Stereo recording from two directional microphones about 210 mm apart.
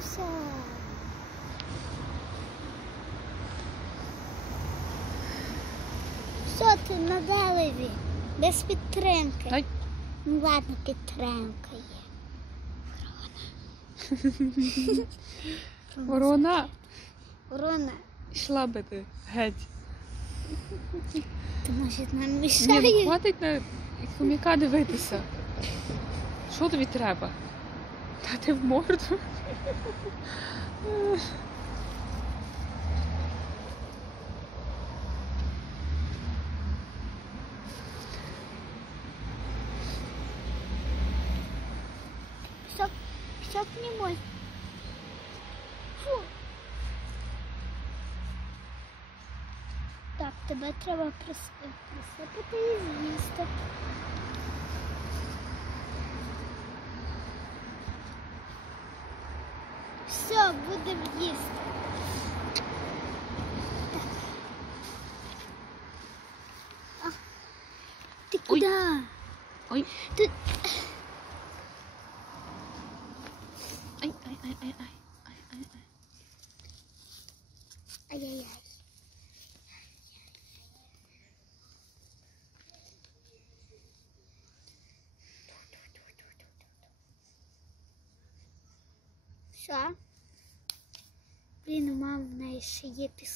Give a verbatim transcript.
Що ти на дереві? Без підтримки. Ай. Ну ладно, підтримка є. Ворона. Ворона. Ворона. Йшла би ти геть. Ти, може, нам мішає? Ні, хватить на хомяка дивитися. Що тобі треба? Дати в морду? Пішов не мой. Фу. Так, тебе треба присипати і з'їсти. Все, будемо їсти. Так. Ти куди? Ой. Ой. Ти... Ай, ай, ай, ай, ай, ай, ай, ай. Ай-яй-яй. Що? Блін, мам, в неї ще є пісок.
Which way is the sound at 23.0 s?
5° right (ahead or behind).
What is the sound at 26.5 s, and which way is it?
Speech, centre (ahead or behind).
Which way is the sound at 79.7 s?
45° left (ahead or behind).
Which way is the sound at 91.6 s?
30° left (ahead or behind).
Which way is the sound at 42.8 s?
10° right (ahead or behind).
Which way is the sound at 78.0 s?
40° left (ahead or behind).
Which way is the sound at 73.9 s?
Centre (ahead or behind).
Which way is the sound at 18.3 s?
Centre (ahead or behind).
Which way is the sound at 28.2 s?
Centre (ahead or behind).